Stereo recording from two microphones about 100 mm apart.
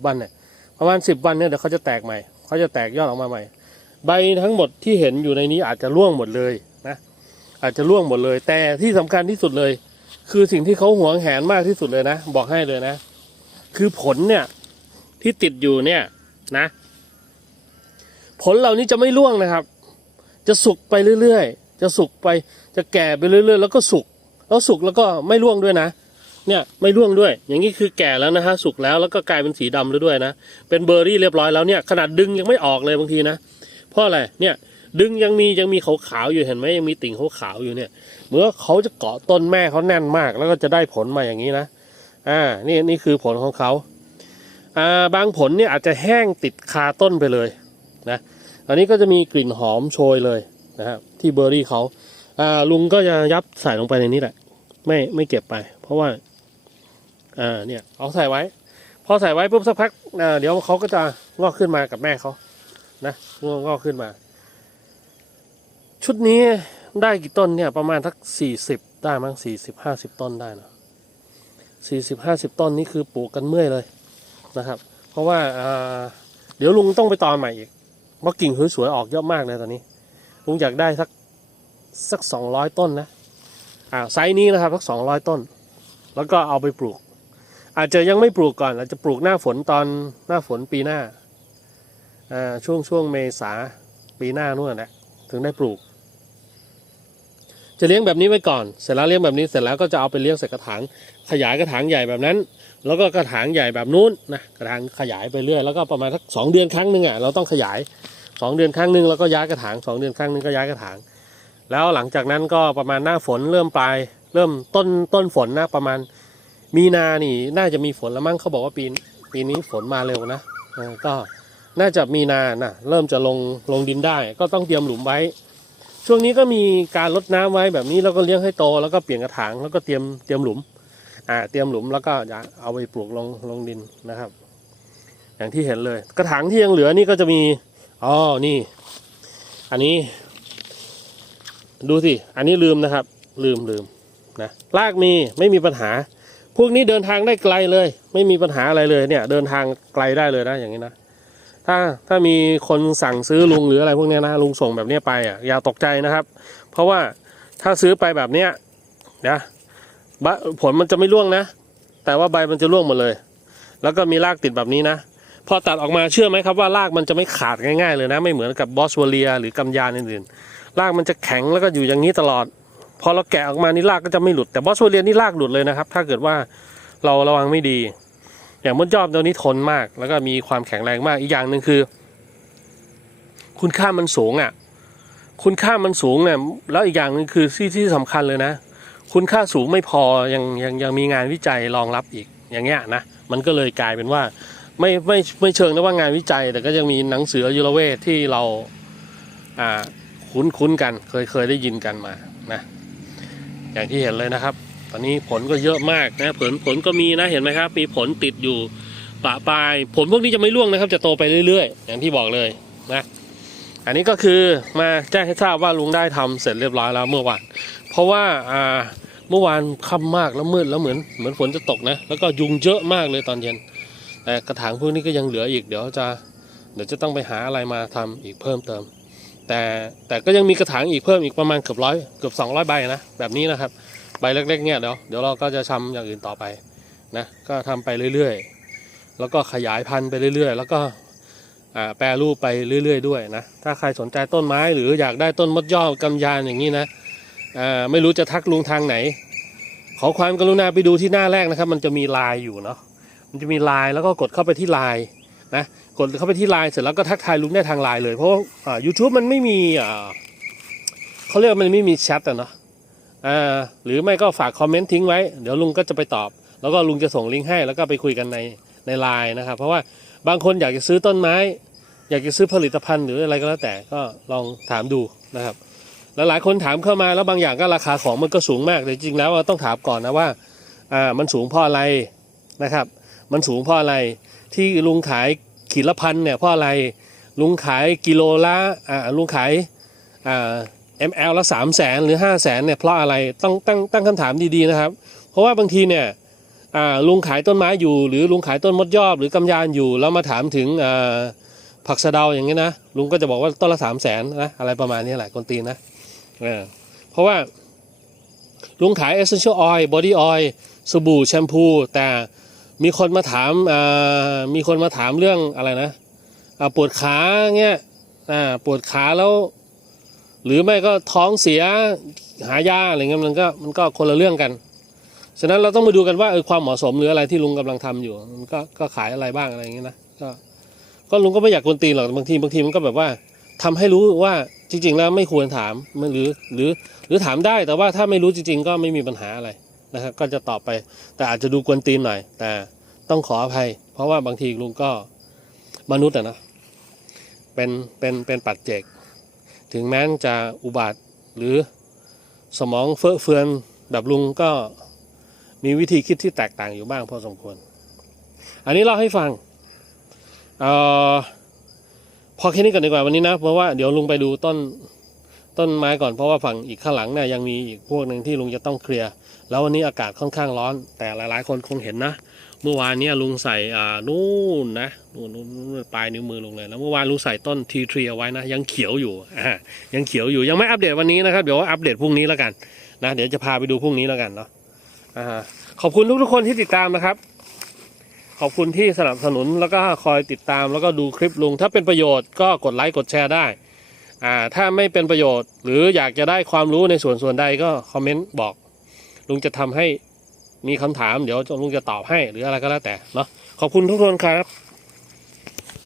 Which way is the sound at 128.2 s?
40° right (ahead or behind).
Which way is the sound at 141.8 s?
20° right (ahead or behind).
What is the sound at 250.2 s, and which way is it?
Speech, 20° right (ahead or behind).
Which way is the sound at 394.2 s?
45° right (ahead or behind).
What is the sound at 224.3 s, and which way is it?
Speech, 20° right (ahead or behind).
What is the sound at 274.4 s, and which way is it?
Speech, 25° right (ahead or behind).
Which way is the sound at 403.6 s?
35° right (ahead or behind).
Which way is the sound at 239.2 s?
15° right (ahead or behind).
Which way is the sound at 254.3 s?
30° right (ahead or behind).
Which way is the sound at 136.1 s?
40° right (ahead or behind).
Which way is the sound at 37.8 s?
35° right (ahead or behind).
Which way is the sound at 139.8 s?
90° right.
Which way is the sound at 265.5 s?
45° right (ahead or behind).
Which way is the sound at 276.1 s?
45° right (ahead or behind).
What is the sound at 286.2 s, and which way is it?
Speech, 40° right (ahead or behind).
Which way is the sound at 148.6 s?
25° right (ahead or behind).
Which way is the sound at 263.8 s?
45° right (ahead or behind).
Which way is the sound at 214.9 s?
20° right (ahead or behind).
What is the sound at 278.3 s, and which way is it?
Speech, 55° right (ahead or behind).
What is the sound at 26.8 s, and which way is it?
Speech, 30° right (ahead or behind).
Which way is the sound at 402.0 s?
90° right.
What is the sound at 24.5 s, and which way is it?
Speech, 40° right (ahead or behind).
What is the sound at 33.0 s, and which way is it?
Speech, 35° right (ahead or behind).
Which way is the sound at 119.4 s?
40° right (ahead or behind).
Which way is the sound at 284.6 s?
45° right (ahead or behind).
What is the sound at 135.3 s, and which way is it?
Speech, 25° right (ahead or behind).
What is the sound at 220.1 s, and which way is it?
Speech, 45° right (ahead or behind).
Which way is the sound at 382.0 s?
25° right (ahead or behind).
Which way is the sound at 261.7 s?
35° right (ahead or behind).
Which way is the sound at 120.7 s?
25° right (ahead or behind).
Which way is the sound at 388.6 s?
25° right (ahead or behind).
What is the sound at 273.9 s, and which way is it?
Speech, 50° right (ahead or behind).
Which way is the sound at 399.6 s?
70° right (ahead or behind).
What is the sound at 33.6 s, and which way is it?
Speech, 45° right (ahead or behind).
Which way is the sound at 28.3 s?
15° right (ahead or behind).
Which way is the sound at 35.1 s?
20° right (ahead or behind).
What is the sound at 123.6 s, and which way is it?
Speech, 50° right (ahead or behind).